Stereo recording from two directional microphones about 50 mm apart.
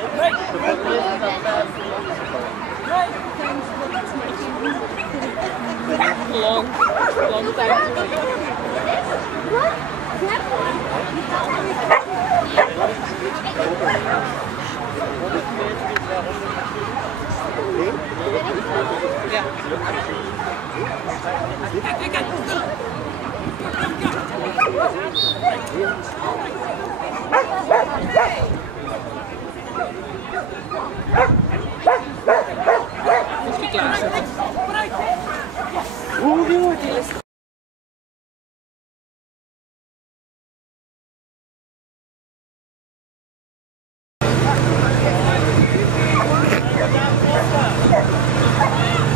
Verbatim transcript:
Long, long time. Ja. Moet je klaarzetten. Hoe wil je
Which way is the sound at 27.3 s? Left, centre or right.
Left.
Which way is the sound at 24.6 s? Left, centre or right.
Left.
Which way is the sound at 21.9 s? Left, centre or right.
Centre.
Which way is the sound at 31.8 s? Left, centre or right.
Left.